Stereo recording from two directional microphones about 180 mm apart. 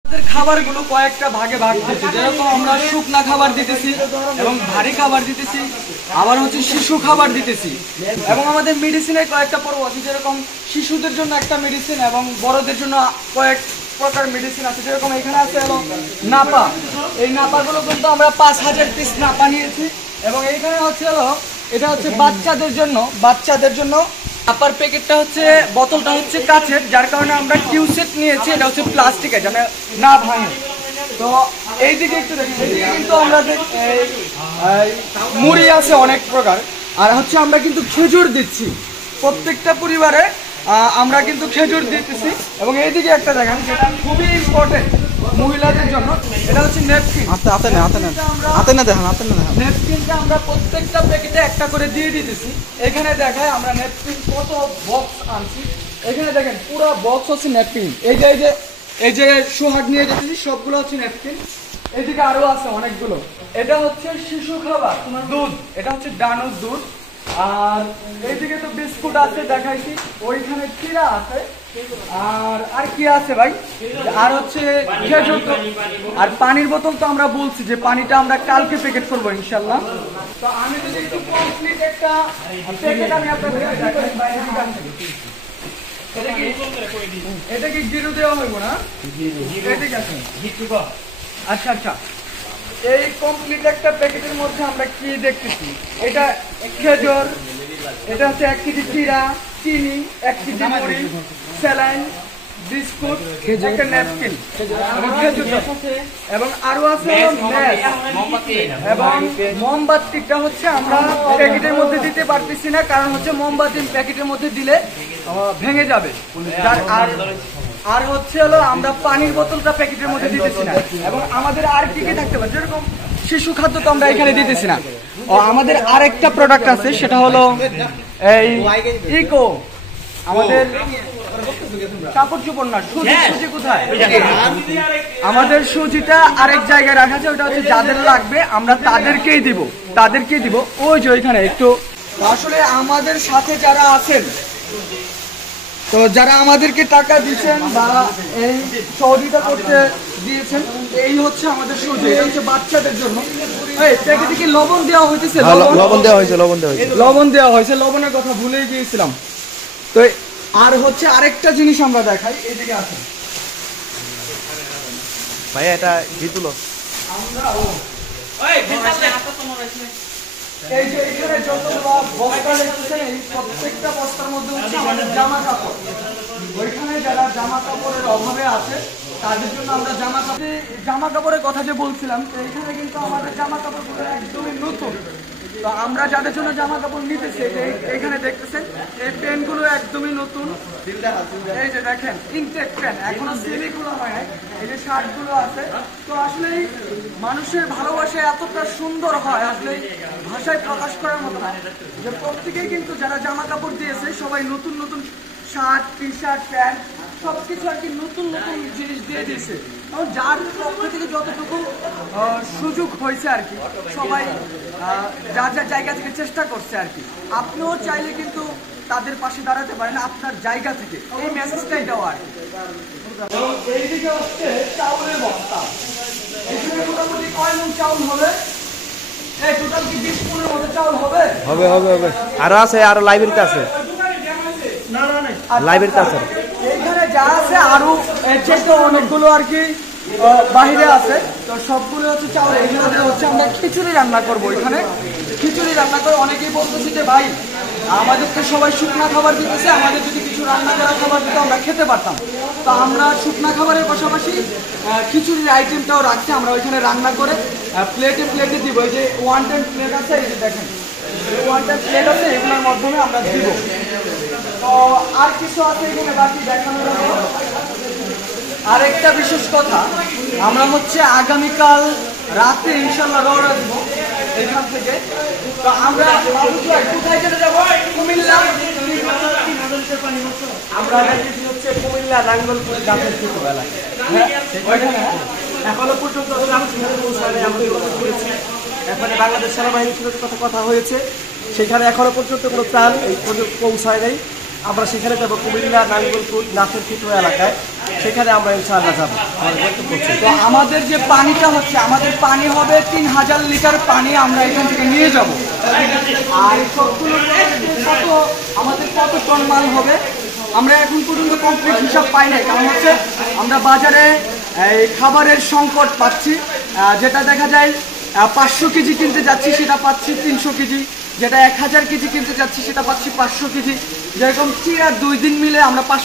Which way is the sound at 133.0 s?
55° left (ahead or behind).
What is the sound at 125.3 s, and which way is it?
Speech, 35° left (ahead or behind).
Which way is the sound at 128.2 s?
15° left (ahead or behind).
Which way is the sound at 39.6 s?
10° right (ahead or behind).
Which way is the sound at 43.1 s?
15° left (ahead or behind).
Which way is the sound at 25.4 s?
10° left (ahead or behind).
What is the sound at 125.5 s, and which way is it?
A man's voice, 45° left (ahead or behind).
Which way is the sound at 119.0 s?
10° left (ahead or behind).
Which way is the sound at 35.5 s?
10° right (ahead or behind).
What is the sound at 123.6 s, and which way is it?
Speech, 20° left (ahead or behind).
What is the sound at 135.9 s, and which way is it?
A man's voice, 10° left (ahead or behind).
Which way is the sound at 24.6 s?
30° left (ahead or behind).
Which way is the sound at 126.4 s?
10° left (ahead or behind).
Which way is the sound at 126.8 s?
30° left (ahead or behind).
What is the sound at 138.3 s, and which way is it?
A man's voice, 10° left (ahead or behind).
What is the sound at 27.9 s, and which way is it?
Speech, 15° left (ahead or behind).